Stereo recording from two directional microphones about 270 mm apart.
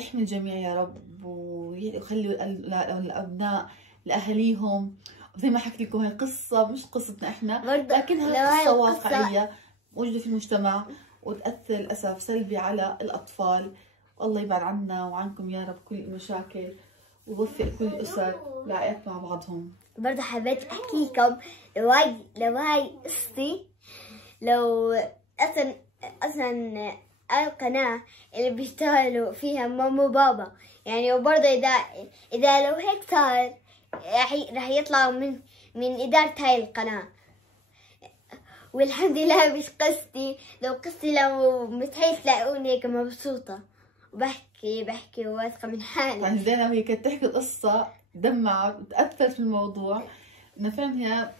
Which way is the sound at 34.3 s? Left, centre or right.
Centre.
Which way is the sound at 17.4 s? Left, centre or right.
Right.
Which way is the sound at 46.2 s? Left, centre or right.
Right.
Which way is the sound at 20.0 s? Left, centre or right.
Centre.